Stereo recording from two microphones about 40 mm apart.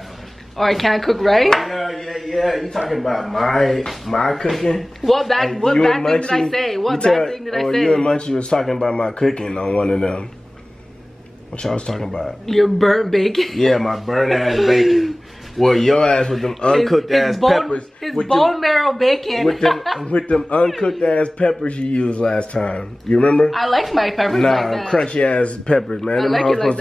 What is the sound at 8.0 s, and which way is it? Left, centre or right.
A man's voice, left.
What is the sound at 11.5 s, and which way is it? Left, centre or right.
Speech, left.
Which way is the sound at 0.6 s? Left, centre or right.
Centre.